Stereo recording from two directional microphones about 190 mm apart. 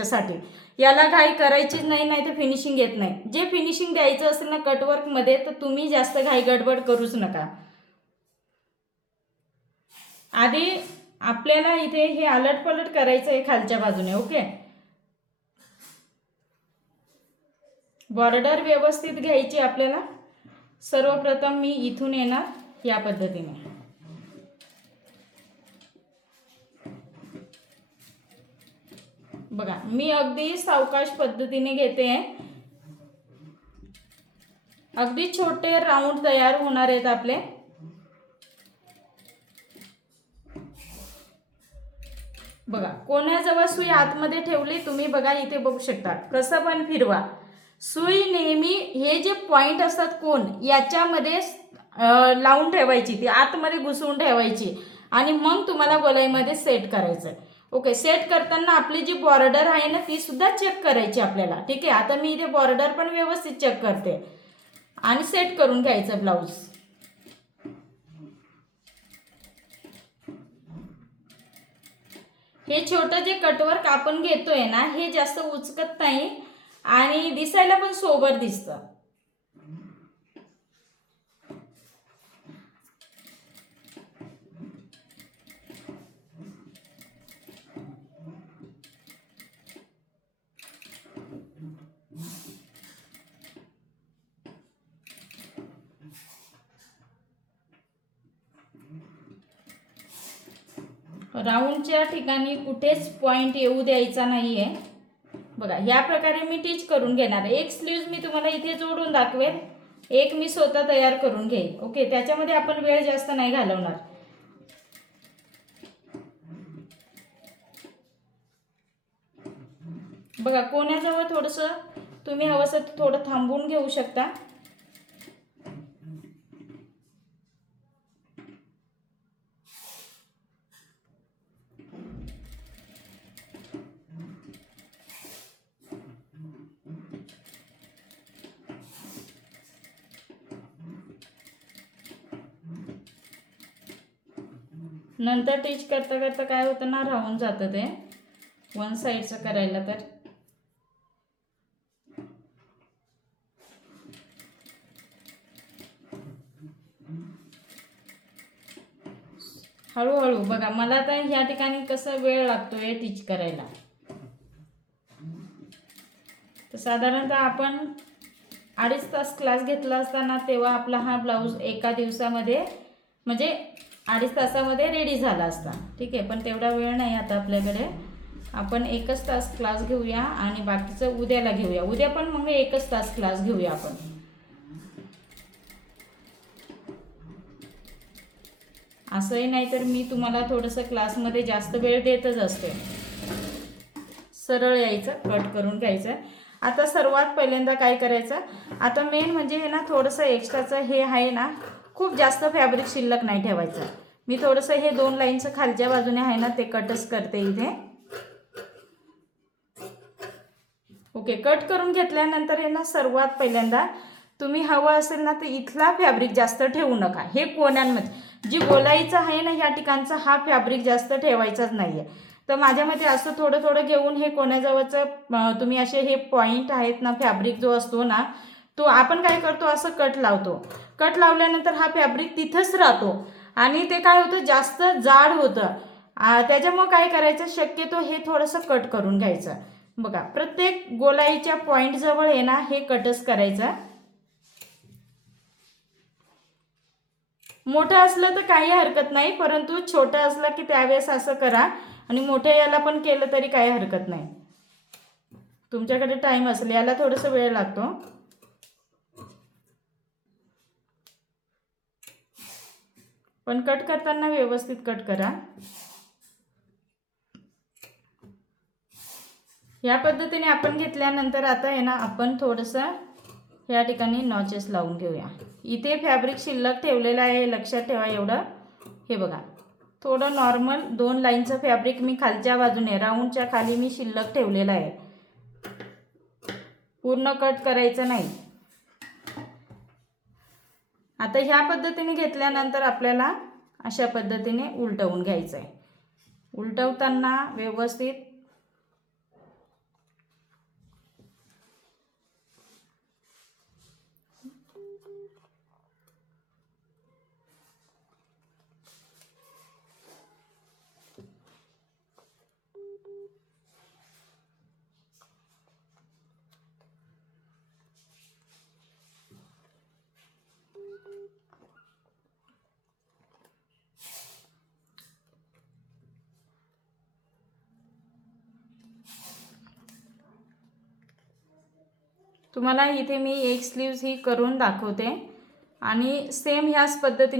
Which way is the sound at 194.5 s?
25° right (ahead or behind).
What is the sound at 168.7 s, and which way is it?
A woman's voice, 30° right (ahead or behind).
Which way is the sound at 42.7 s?
30° right (ahead or behind).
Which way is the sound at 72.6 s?
30° right (ahead or behind).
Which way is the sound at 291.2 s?
20° right (ahead or behind).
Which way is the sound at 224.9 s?
20° right (ahead or behind).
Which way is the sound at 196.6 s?
25° right (ahead or behind).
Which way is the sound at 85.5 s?
15° right (ahead or behind).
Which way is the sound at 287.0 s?
20° right (ahead or behind).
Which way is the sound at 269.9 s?
25° right (ahead or behind).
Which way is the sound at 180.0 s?
30° right (ahead or behind).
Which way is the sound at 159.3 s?
25° right (ahead or behind).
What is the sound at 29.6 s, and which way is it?
A woman's voice, 30° right (ahead or behind).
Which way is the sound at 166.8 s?
30° right (ahead or behind).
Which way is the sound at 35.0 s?
25° right (ahead or behind).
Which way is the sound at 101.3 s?
30° right (ahead or behind).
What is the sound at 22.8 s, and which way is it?
A woman's voice, 30° right (ahead or behind).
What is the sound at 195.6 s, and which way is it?
Speech, 40° right (ahead or behind).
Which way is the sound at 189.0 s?
25° right (ahead or behind).